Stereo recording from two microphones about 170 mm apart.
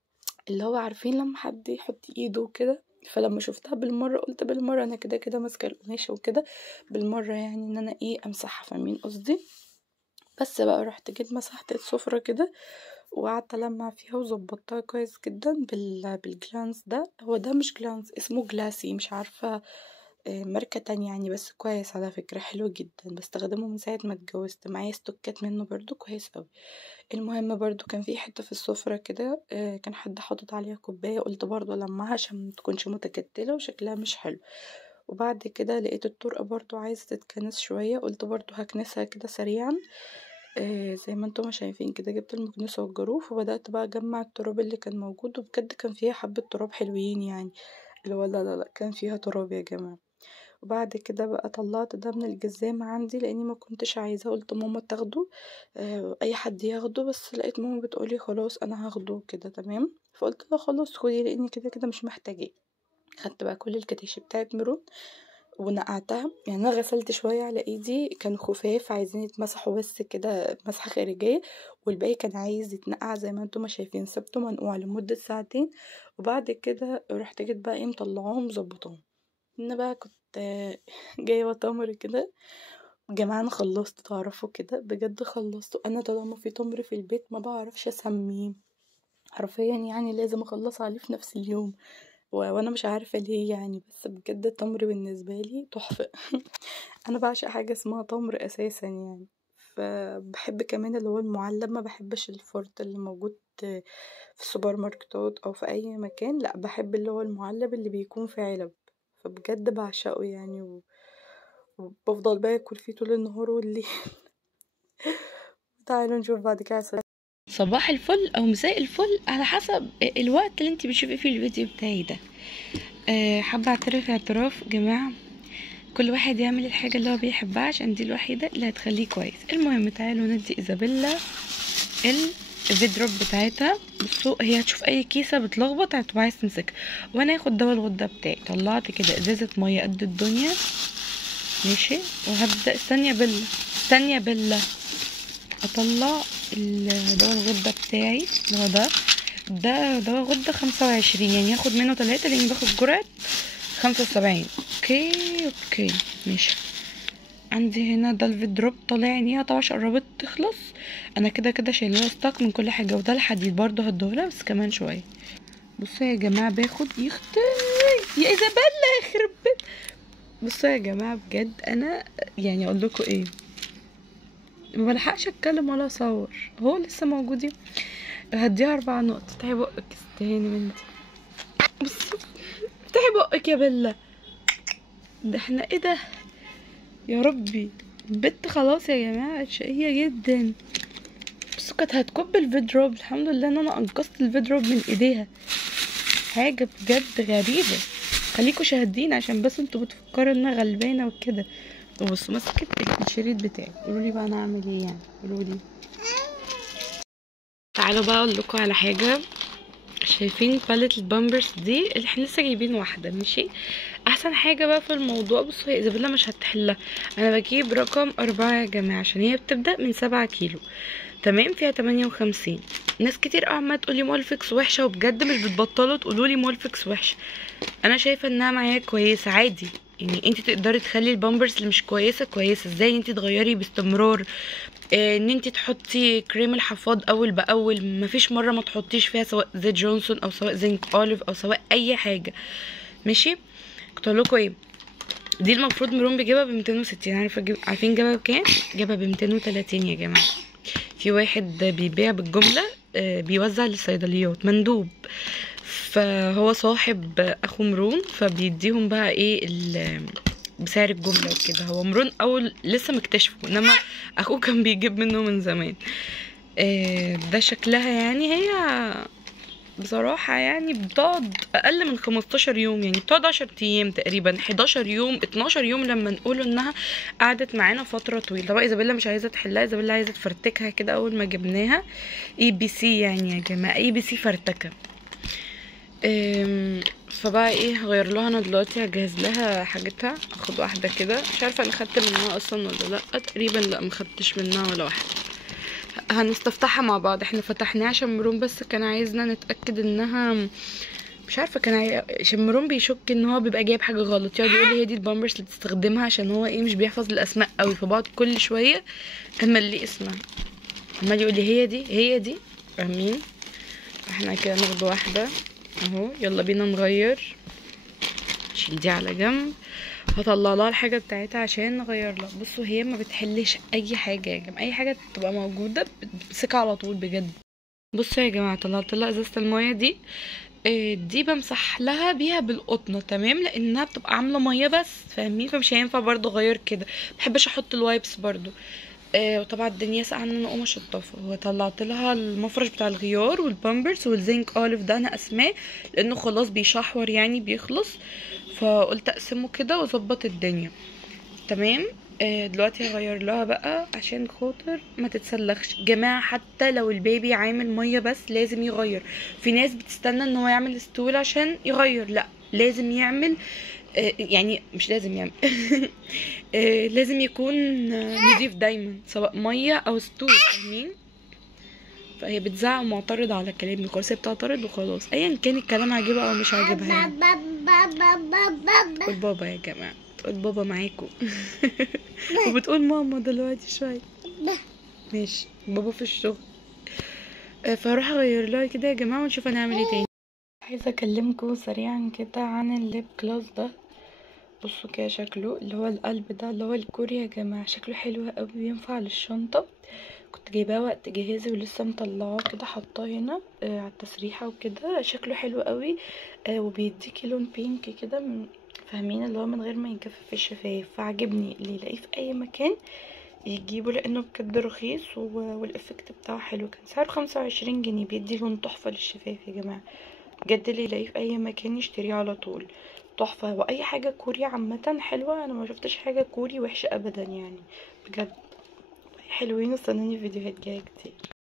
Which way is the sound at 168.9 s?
80° left.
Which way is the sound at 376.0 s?
60° right (ahead or behind).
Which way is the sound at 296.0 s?
5° right (ahead or behind).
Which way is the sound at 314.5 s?
30° right (ahead or behind).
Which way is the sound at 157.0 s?
10° right (ahead or behind).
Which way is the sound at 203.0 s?
15° right (ahead or behind).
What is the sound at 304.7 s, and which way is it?
Speech, 5° right (ahead or behind).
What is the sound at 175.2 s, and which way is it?
Speech, 5° left (ahead or behind).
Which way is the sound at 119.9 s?
5° right (ahead or behind).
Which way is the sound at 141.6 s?
5° right (ahead or behind).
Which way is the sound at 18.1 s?
5° right (ahead or behind).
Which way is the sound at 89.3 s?
15° right (ahead or behind).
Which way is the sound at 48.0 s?
10° left (ahead or behind).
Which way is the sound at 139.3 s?
5° right (ahead or behind).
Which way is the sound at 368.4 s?
5° right (ahead or behind).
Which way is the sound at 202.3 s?
5° left (ahead or behind).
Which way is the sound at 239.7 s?
Centre (ahead or behind).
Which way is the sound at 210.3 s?
15° right (ahead or behind).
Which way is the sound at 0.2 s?
Centre (ahead or behind).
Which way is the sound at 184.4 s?
10° right (ahead or behind).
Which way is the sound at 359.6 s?
15° right (ahead or behind).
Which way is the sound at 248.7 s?
Centre (ahead or behind).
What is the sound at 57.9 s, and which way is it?
Speech, centre (ahead or behind).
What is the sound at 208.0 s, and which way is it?
Speech, 15° right (ahead or behind).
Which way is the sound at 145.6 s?
5° right (ahead or behind).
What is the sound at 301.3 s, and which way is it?
Speech, 15° right (ahead or behind).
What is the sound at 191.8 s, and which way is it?
Speech, 5° right (ahead or behind).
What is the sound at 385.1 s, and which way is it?
Speech, 25° right (ahead or behind).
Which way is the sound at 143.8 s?
5° right (ahead or behind).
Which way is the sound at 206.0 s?
75° right (ahead or behind).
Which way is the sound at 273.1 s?
5° right (ahead or behind).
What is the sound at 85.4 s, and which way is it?
Speech, 25° right (ahead or behind).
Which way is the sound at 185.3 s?
5° right (ahead or behind).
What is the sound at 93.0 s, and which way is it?
Speech, 10° right (ahead or behind).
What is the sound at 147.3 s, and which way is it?
Speech, 10° right (ahead or behind).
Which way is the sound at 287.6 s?
5° right (ahead or behind).